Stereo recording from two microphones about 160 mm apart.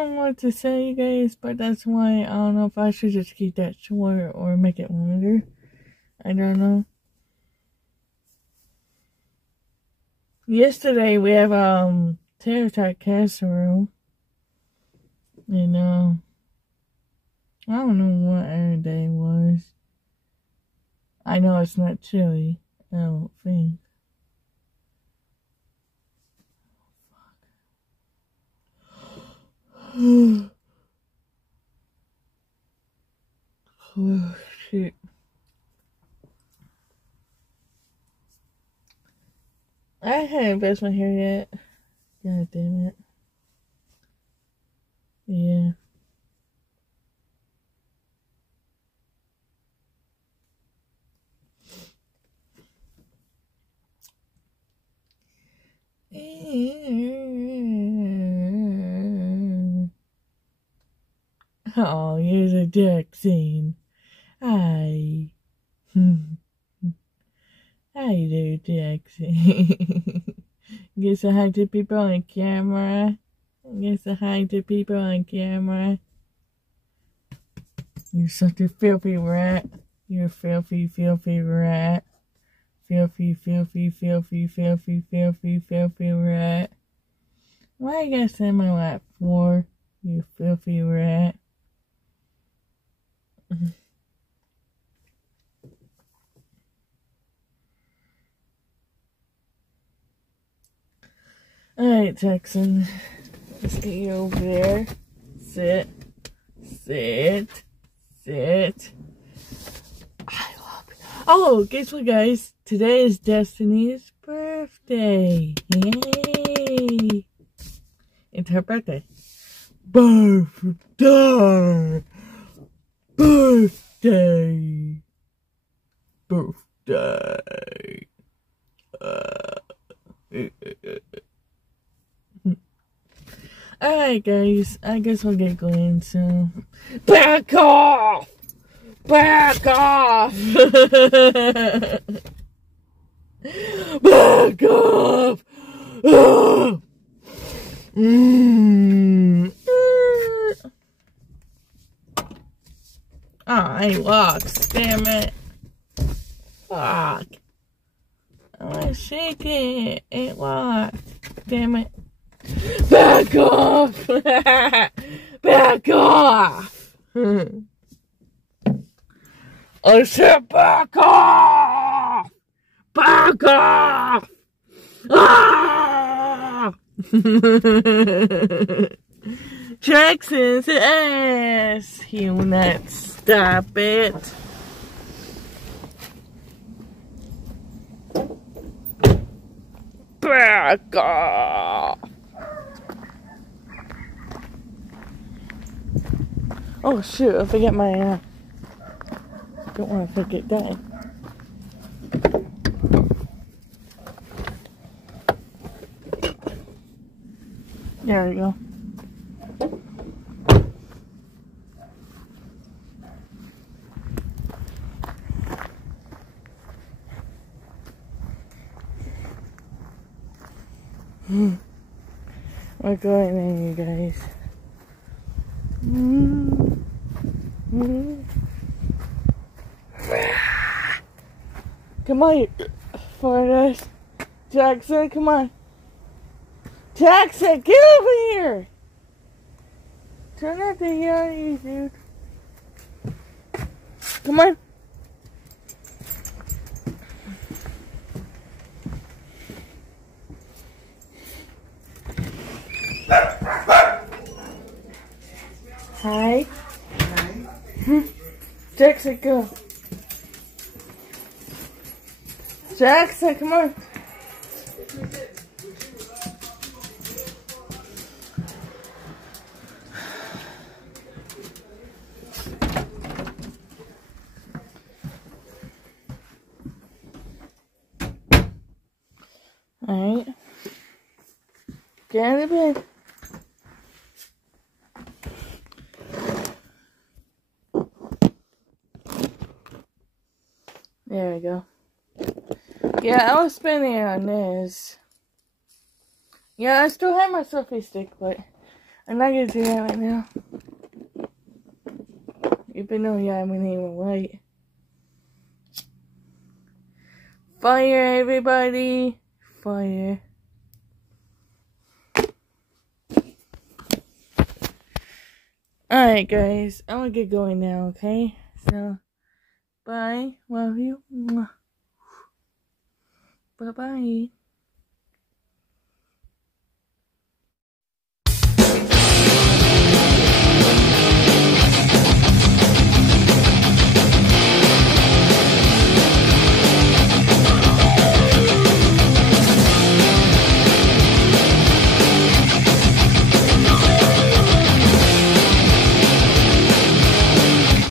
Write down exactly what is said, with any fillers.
I don't know what to say, you guys, but that's why I don't know if I should just keep that short or make it longer. I don't know. Yesterday we have um tater tot casserole. You know, I don't know what our day was. I know it's not chili. I don't think. Oh shit. I haven't brushed my hair yet. God damn it. Yeah. Oh, here's a duck scene. Hi. How you do, Jackson? Get say hi to people on camera. Get say hi to people on camera. You're such a filthy rat. You're a filthy, filthy rat. Filthy, filthy, filthy, filthy, filthy, filthy rat. Why you gotta sit in my lap for? You filthy rat. Alright, Jackson. Let's get you over there. Sit. Sit. Sit. I love it. Oh, guess what, guys? Today is Destiny's birthday. Yay! It's her birthday. Birthday! Birthday! Birthday! Uh, Alright, guys. I guess we'll get going soon. Back off! Back off! Back off! Oh. Mm. Oh, hey, locks. Damn it. Fuck. I want to shake it. It locked. Damn it. Back off! Back off! I said back off! Back off! Ah! Jackson's ass. He'll not stop it. Back off. Oh shoot, I forget my uh don't want to forget that. There we go. We're going in, you guys. Mm-hmm. Come on, Forrest. Jackson, come on. Jackson, get over here! Turn that thing on you, dude. Come on. Hi. Hi. Jackson, go. Jackson, come on. Alright. Get out of bed. There we go. Yeah, I was spinning on this. Yeah, I still have my selfie stick, but I'm not gonna do that right now. Even though, yeah, I'm gonna even light. Fire, everybody! Fire. Alright, guys. I'm gonna get going now, okay? So, bye. Love you. Bye-bye.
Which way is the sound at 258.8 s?
20° left (ahead or behind).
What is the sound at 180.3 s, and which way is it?
Speech, 30° left (ahead or behind).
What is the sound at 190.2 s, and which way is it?
Speech, centre (ahead or behind).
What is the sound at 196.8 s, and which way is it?
Speech, centre (ahead or behind).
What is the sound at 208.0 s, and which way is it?
Speech, 15° left (ahead or behind).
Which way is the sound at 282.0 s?
25° left (ahead or behind).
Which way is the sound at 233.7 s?
Centre (ahead or behind).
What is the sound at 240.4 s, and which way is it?
Speech, 25° left (ahead or behind).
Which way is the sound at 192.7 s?
25° right (ahead or behind).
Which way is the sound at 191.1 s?
25° left (ahead or behind).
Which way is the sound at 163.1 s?
55° right (ahead or behind).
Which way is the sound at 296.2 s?
20° left (ahead or behind).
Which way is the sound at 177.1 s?
20° left (ahead or behind).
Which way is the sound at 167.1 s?
10° left (ahead or behind).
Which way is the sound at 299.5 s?
15° left (ahead or behind).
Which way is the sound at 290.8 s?
20° left (ahead or behind).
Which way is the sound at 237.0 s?
45° left (ahead or behind).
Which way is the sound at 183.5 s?
15° left (ahead or behind).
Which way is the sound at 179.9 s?
5° left (ahead or behind).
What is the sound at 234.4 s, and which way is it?
Speech, 35° left (ahead or behind).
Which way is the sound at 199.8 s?
30° left (ahead or behind).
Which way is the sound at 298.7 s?
25° left (ahead or behind).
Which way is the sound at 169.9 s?
50° left (ahead or behind).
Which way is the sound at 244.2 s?
20° left (ahead or behind).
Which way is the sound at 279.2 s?
25° left (ahead or behind).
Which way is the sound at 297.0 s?
30° left (ahead or behind).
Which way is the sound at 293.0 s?
25° left (ahead or behind).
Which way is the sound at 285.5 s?
40° left (ahead or behind).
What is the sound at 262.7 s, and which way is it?
A woman's voice, 15° left (ahead or behind).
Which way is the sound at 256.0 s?
15° left (ahead or behind).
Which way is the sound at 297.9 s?
55° left (ahead or behind).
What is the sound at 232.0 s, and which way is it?
Speech, 30° left (ahead or behind).